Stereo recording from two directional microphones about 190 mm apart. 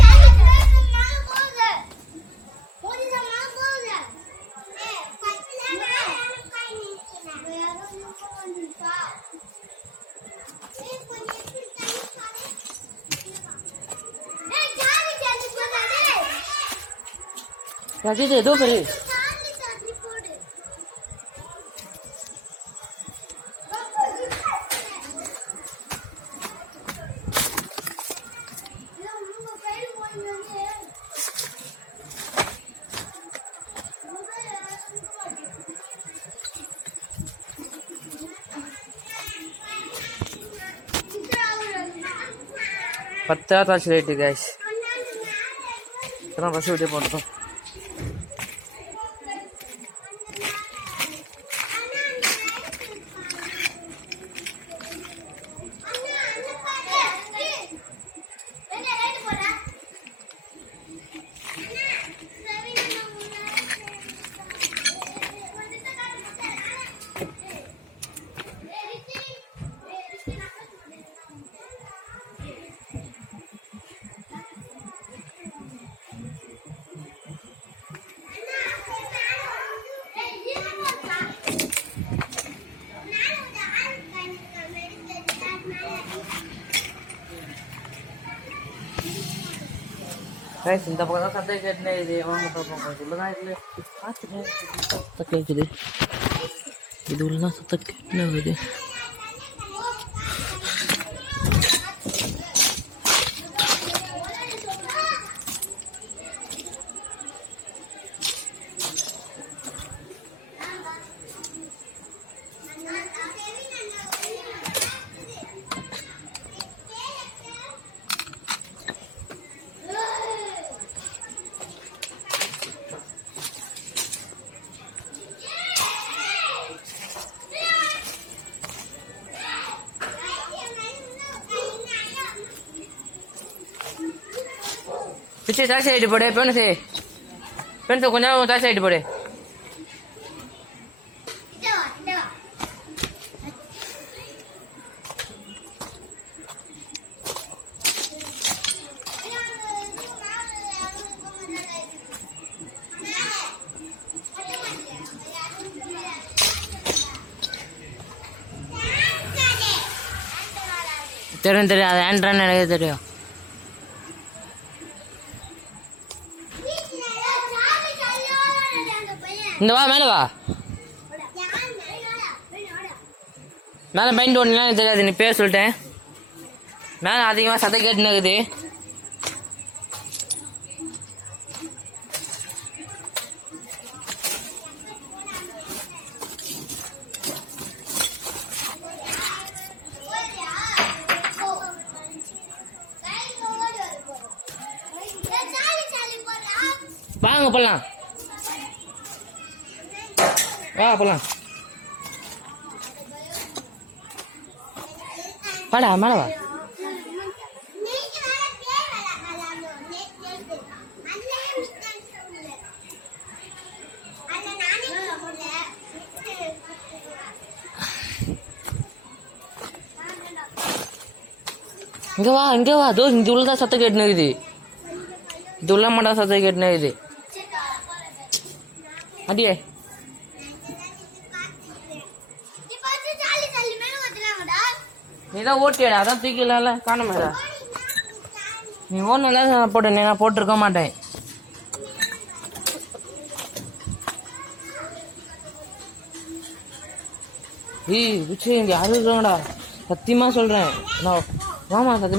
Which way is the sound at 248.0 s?
20° left (ahead or behind).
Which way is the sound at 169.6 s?
20° right (ahead or behind).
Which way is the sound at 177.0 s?
5° right (ahead or behind).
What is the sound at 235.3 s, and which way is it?
A woman's voice, centre (ahead or behind).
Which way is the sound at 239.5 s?
15° right (ahead or behind).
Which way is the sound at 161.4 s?
Centre (ahead or behind).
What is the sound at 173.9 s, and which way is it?
A man's voice, 25° right (ahead or behind).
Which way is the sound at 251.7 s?
25° left (ahead or behind).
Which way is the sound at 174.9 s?
5° right (ahead or behind).